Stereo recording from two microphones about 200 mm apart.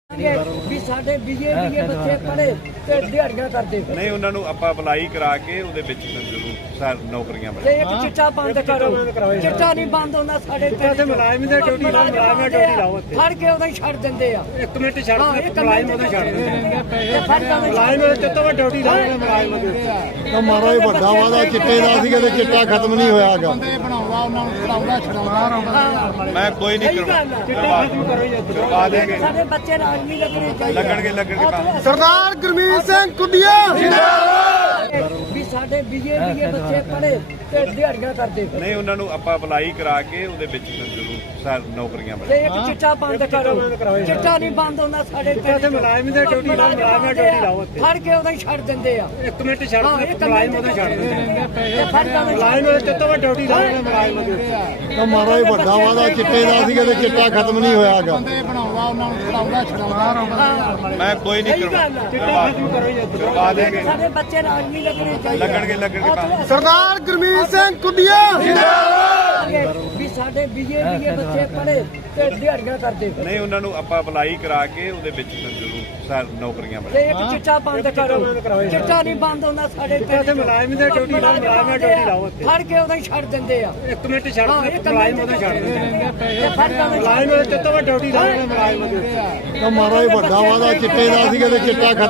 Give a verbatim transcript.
ਵੀ ਸਾਡੇ BA BA ਬੱਚੇ ਪੜ੍ਹੇ ਤੇ ਦਿਹਾੜੀਆਂ ਕਰਦੇ ਨਹੀਂ ਉਹਨਾਂ ਨੂੰ ਆਪਾਂ ਅਪਲਾਈ ਕਰਾ ਕੇ ਉਹਦੇ ਵਿੱਚ ਜ਼ਰੂਰ ਸਰ ਨੌਕਰੀਆਂ ਬਣਾ ਇੱਕ ਚਿੱਟਾ ਬੰਦ ਕਰੋ ਚਿੱਟਾ ਨਹੀਂ ਬੰਦ ਹੁੰਦਾ ਸਾਡੇ ਤੇ ਮੁਲਾਜ਼ਮ ਦੇ ਡਿਊਟੀ ਲਾਓ ਮੁਲਾਜ਼ਮ ਡਿਊਟੀ ਲਾਓ ਫੜ ਕੇ ਉਹਦਾ ਹੀ ਛੱਡ ਦਿੰਦੇ ਆ ਇੱਕ ਮਿੰਟ ਛੱਡ ਮੁਲਾਜ਼ਮ ਉਹਦਾ ਛੱਡ ਦਿੰਦੇ ਮੁਲਾਜ਼ਮ ਚਿੱਟਾ ਵਾ ਡਿਊਟੀ ਲਾਓ ਮੁਲਾਜ਼ਮ ਦੀ ਤਾਂ ਮਾਰਾ ਹੀ ਵੱਡਾ ਵਾਦਾ ਚਿੱਟੇ ਦਾ ਸੀਗਾ ਤੇ ਚਿੱਟਾ ਖਤਮ ਨਹੀਂ ਹੋਇਆਗਾ ਬੰਦੇ ਬਣਾਉਂਦਾ ਉਹਨਾਂ ਨੂੰ ਬਣਾਉਂਦਾ ਛਡਾਉਂਦਾ ਮੈਂ ਕੋਈ ਨਹੀਂ ਕਰਵਾ ਕਰਵਾ ਦੇਗੇ ਸਾਡੇ ਬੱਚੇ ਨਾਲ ਲੱਗਣਗੇ ਲੱਗਣਗੇ ਸਰਦਾਰ ਗੁਰਮੀਤ ਸਿੰਘ ਕੁੰਡੀਆ ਜਿੰਦਾਬਾਦ ਵੀ ਸਾਡੇ ਬੀਏ ਬੀਏ ਬੱਚੇ ਪੜ੍ਹੇ ਤੇ ਦਿਹਾੜੀਆਂ ਕਰਦੇ ਨਹੀਂ ਉਹਨਾਂ ਨੂੰ ਆਪਾਂ ਅਪਲਾਈ ਕਰਾ ਕੇ ਉਹਦੇ ਵਿੱਚ ਜ਼ਰੂਰ ਸਰ ਨੌਕਰੀਆਂ ਬਣਾ ਇੱਕ ਚਿੱਟਾ ਬੰਦ ਕਰੋ ਚਿੱਟਾ ਨਹੀਂ ਬੰਦ ਹੁੰਦਾ ਸਾਡੇ ਤੇ ਮੁਲਾਜ਼ਮ ਦੇ ਡਿਊਟੀ ਲਾਓ ਮੁਲਾਜ਼ਮ ਡਿਊਟੀ ਲਾਓ ਫੜ ਕੇ ਉਹਦਾ ਹੀ ਛੱਡ ਦਿੰਦੇ ਆ ਇੱਕ ਮਿੰਟ ਛੱਡ ਮੁਲਾਜ਼ਮ ਉਹਦਾ ਛੱਡ ਦਿੰਦੇ ਮੁਲਾਜ਼ਮ ਚਿੱਟਾ ਵਾ ਡਿਊਟੀ ਲਾਓ ਮੁਲਾਜ਼ਮ ਦੀ ਤਾਂ ਮਾਰਾ ਹੀ ਵੱਡਾ ਵਾਦਾ ਚਿੱਟੇ ਦਾ ਸੀਗਾ ਤੇ ਚਿੱਟਾ ਖਤਮ ਨਹੀਂ ਹੋਇਆਗਾ ਬੰਦੇ ਬਣਾਉਂਦਾ ਉਹਨਾਂ ਨੂੰ ਬਣਾਉਂਦਾ ਛਡਾਉਂਦਾ ਮੈਂ ਕੋਈ ਨਹੀਂ ਕਰਵਾ ਕਰਵਾ ਦੇਗੇ ਸਾਡੇ ਬੱਚੇ ਨਾਲ ਨਹੀਂ ਲੱਗਣੇ ਲੱਗਣਗੇ ਲੱਗਣਗੇ ਸਰਦਾਰ ਗੁਰਮੀਤ ਸਿੰਘ ਕੁੰਡੀਆ ਜਿੰਦਾਬਾਦ ਵੀ ਸਾਡੇ ਬੀਏ ਬੀਏ ਬੱਚੇ ਪੜ੍ਹੇ ਤੇ ਦਿਹਾੜੀਆਂ ਕਰਦੇ ਨਹੀਂ ਉਹਨਾਂ ਨੂੰ ਆਪਾਂ ਅਪਲਾਈ ਕਰਾ ਕੇ ਉਹਦੇ ਵਿੱਚ ਜ਼ਰੂਰ ਸਰ ਨੌਕਰੀਆਂ ਬਣਾ ਇੱਕ ਚਿੱਟਾ ਬੰਦ ਕਰੋ ਚਿੱਟਾ ਨਹੀਂ ਬੰਦ ਹੁੰਦਾ ਸਾਡੇ ਤੇ ਮੁਲਾਜ਼ਮ ਦੇ ਡਿਊਟੀ ਲਾਓ ਮੁਲਾਜ਼ਮ ਡਿਊਟੀ ਲਾਓ ਫੜ ਕੇ ਉਹਦਾ ਹੀ ਛੱਡ ਦਿੰਦੇ ਆ ਇੱਕ ਮਿੰਟ ਛੱਡ ਮੁਲਾਜ਼ਮ ਉਹਦਾ ਛੱਡ ਦਿੰਦੇ ਮੁਲਾਜ਼ਮ ਚਿੱਟਾ ਵਾ ਡਿਊਟੀ ਲਾਓ ਮੁਲਾਜ਼ਮ ਦੀ ਤਾਂ ਮਾਰਾ ਹੀ ਵੱਡਾ ਵਾਦਾ ਚਿੱਟੇ ਦਾ ਸੀਗਾ ਤੇ ਚਿੱਟਾ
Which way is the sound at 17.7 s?
40° left (ahead or behind).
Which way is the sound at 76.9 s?
40° left (ahead or behind).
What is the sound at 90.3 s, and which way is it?
Speech, 40° right (ahead or behind).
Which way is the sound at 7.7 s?
35° left (ahead or behind).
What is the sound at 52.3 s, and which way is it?
Speech, 40° left (ahead or behind).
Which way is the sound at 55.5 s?
35° right (ahead or behind).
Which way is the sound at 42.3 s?
35° left (ahead or behind).